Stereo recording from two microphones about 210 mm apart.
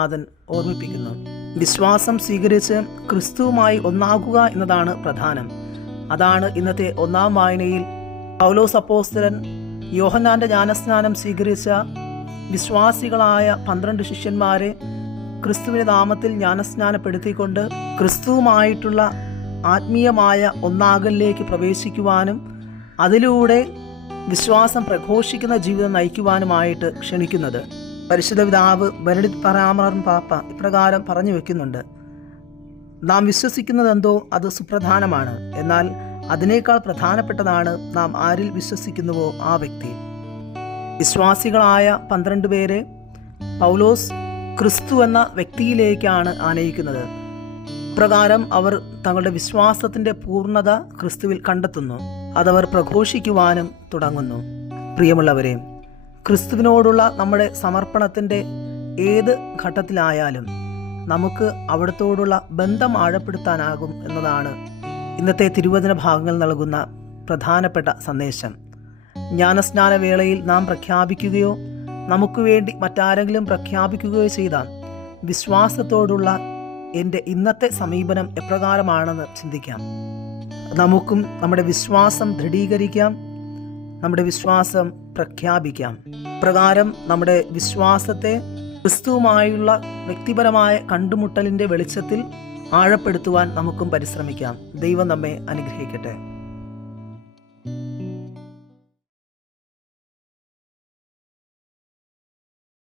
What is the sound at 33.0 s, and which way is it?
Speech, 45° left (ahead or behind).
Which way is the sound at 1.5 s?
40° left (ahead or behind).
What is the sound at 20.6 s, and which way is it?
Speech, 40° left (ahead or behind).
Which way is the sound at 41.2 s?
35° left (ahead or behind).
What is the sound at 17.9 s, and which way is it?
Speech, 40° left (ahead or behind).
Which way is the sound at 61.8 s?
35° left (ahead or behind).